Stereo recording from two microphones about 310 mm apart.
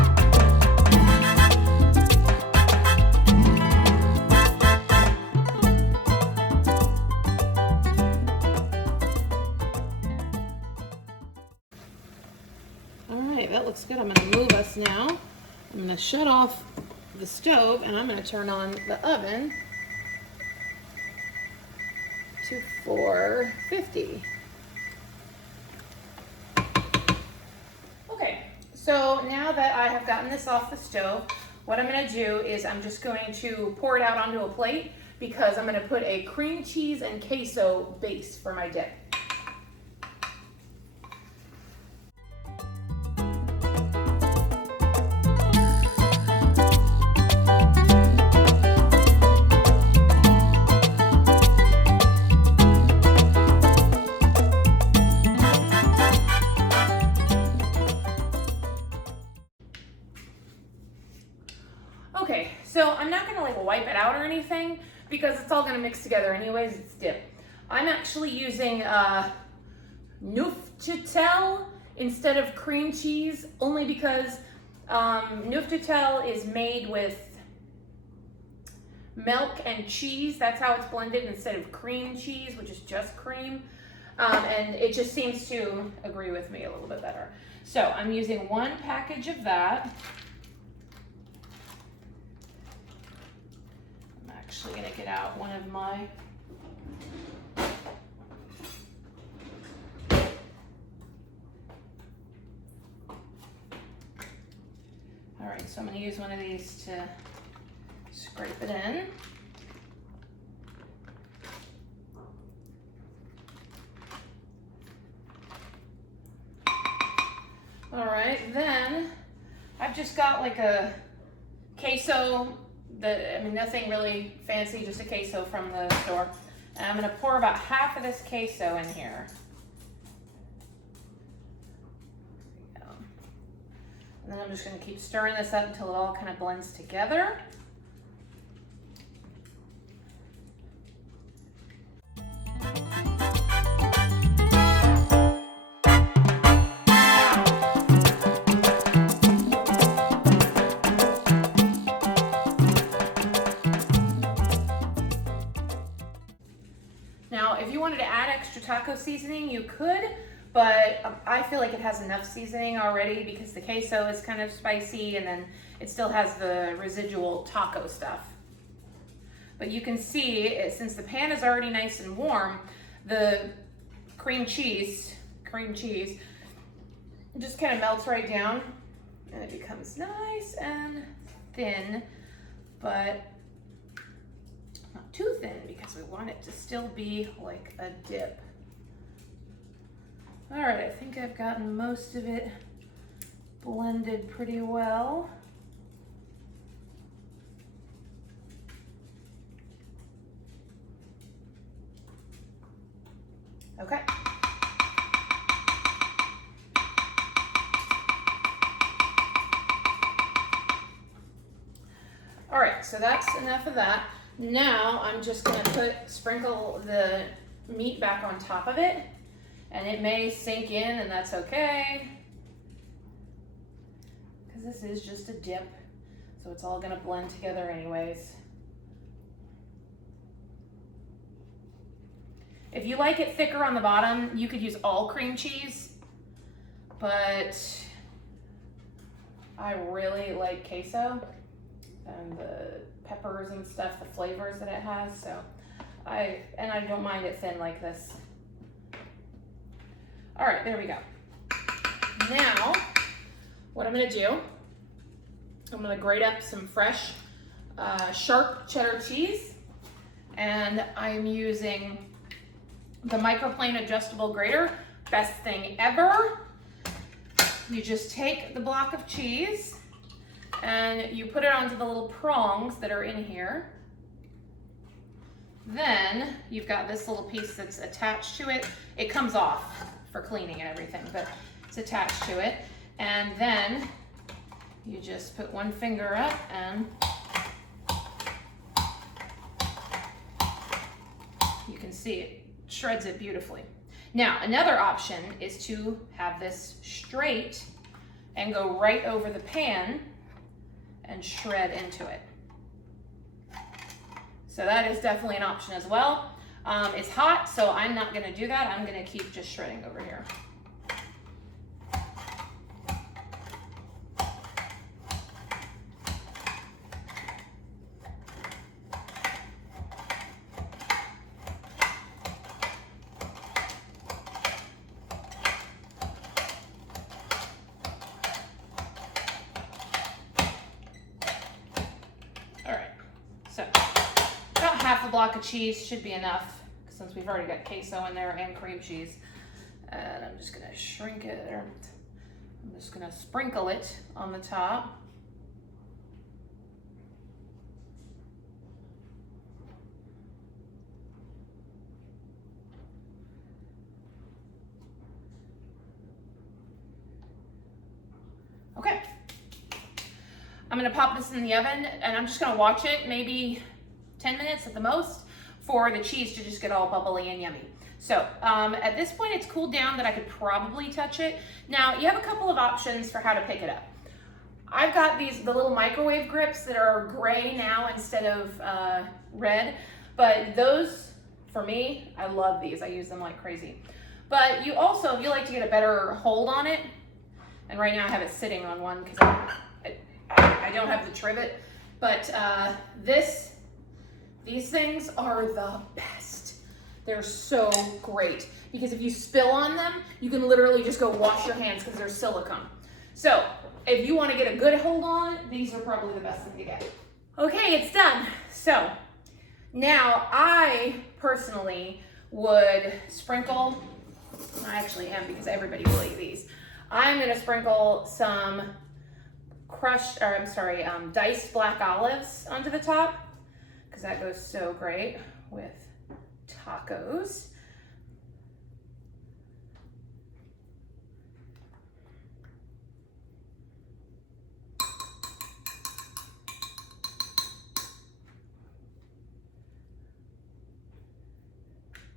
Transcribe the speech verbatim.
That looks good. I'm going to move us now. I'm going to shut off the stove and I'm going to turn on the oven to four fifty. Okay, so now that I have gotten this off the stove, what I'm going to do is I'm just going to pour it out onto a plate because I'm going to put a cream cheese and queso base for my dip. Okay, so I'm not gonna like wipe it out or anything because it's all gonna mix together anyways, it's dip. I'm actually using uh, Neufchâtel instead of cream cheese only because um, Neufchâtel is made with milk and cheese. That's how it's blended instead of cream cheese, which is just cream. Um, and it just seems to agree with me a little bit better. So I'm using one package of that. Actually gonna get out one of my all right, so I'm gonna use one of these to scrape it in. All right, then I've just got like a queso. The, I mean, nothing really fancy, just a queso from the store. And I'm gonna pour about half of this queso in here. There we go. And then I'm just gonna keep stirring this up until it all kind of blends together. Now, if you wanted to add extra taco seasoning, you could, but I feel like it has enough seasoning already because the queso is kind of spicy and then it still has the residual taco stuff. But you can see, since the pan is already nice and warm, the cream cheese, cream cheese just kind of melts right down and it becomes nice and thin, but not too thin because we want it to still be like a dip. All right, I think I've gotten most of it blended pretty well. Okay. All right, so that's enough of that. Now I'm just gonna put, sprinkle the meat back on top of it, and it may sink in and that's okay, because this is just a dip, so it's all gonna blend together anyways. If you like it thicker on the bottom, you could use all cream cheese, but I really like queso and the peppers and stuff, the flavors that it has. So I, and I don't mind it thin like this. All right, there we go. Now, what I'm gonna do, I'm gonna grate up some fresh, uh, sharp cheddar cheese, and I'm using the microplane adjustable grater. Best thing ever. You just take the block of cheese and you put it onto the little prongs that are in here. Then you've got this little piece that's attached to it. It comes off for cleaning and everything, but it's attached to it. And then you just put one finger up and you can see it shreds it beautifully. Now, another option is to have this straight and go right over the pan and shred into it. So that is definitely an option as well. Um, it's hot, so I'm not gonna do that. I'm gonna keep just shredding over here. Half a block of cheese should be enough since we've already got queso in there and cream cheese. And I'm just gonna shrink it, or I'm just gonna sprinkle it on the top. Okay. I'm gonna pop this in the oven and I'm just gonna watch it maybe ten minutes at the most for the cheese to just get all bubbly and yummy. So um, at this point it's cooled down that I could probably touch it. Now you have a couple of options for how to pick it up. I've got these, the little microwave grips that are gray now instead of uh, red, but those, for me, I love these. I use them like crazy. But you also, if you like to get a better hold on it, and right now I have it sitting on one because I, I, I don't have the trivet, but uh, this, These things are the best. They're so great because if you spill on them, you can literally just go wash your hands because they're silicone. So if you want to get a good hold on it, these are probably the best thing to get. Okay, it's done. So now I personally would sprinkle, I actually am because everybody will eat these. I'm gonna sprinkle some crushed, or I'm sorry, um, diced black olives onto the top, because that goes so great with tacos.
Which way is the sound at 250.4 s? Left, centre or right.
Centre.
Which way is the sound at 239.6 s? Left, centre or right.
Centre.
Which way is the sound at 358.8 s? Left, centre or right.
Centre.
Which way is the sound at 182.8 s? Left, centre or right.
Centre.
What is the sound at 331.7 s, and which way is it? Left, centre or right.
Typewriter, centre.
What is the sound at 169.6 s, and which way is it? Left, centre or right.
A woman's voice, centre.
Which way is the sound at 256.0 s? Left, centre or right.
Centre.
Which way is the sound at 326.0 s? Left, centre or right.
Centre.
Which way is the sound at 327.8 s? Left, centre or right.
Centre.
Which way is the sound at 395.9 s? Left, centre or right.
Centre.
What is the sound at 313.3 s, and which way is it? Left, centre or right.
Dishes, centre.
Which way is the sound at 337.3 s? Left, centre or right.
Centre.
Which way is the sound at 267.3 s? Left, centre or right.
Centre.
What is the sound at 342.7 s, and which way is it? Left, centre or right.
A woman's voice, centre.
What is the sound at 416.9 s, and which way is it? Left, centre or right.
Speech, centre.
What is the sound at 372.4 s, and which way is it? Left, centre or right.
A woman's voice, centre.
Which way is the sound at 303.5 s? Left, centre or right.
Centre.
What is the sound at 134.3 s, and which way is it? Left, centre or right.
A woman's voice, centre.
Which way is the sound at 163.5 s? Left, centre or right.
Centre.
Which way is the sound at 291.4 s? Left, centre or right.
Centre.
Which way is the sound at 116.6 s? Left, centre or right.
Centre.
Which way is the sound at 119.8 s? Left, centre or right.
Centre.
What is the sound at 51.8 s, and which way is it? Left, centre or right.
Music, left.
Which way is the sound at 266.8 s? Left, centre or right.
Centre.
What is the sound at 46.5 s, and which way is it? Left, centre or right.
Music, left.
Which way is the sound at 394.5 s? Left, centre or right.
Centre.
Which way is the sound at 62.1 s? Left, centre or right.
Centre.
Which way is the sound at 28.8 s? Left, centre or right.
Centre.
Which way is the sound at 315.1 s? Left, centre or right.
Centre.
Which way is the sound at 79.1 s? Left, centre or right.
Centre.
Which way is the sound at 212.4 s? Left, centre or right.
Centre.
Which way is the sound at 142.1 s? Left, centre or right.
Left.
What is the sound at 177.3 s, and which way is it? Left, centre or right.
A woman's voice, centre.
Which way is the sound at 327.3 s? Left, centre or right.
Centre.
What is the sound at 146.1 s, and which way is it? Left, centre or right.
Music, left.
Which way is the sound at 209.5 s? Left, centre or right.
Centre.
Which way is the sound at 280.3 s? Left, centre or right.
Centre.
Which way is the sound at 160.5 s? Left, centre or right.
Centre.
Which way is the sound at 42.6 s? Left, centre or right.
Left.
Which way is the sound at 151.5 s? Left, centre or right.
Left.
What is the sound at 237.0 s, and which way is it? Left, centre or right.
A woman's voice, centre.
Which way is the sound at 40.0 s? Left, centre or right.
Centre.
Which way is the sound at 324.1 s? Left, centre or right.
Centre.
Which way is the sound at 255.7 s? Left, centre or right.
Centre.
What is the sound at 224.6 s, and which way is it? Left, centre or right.
A woman's voice, centre.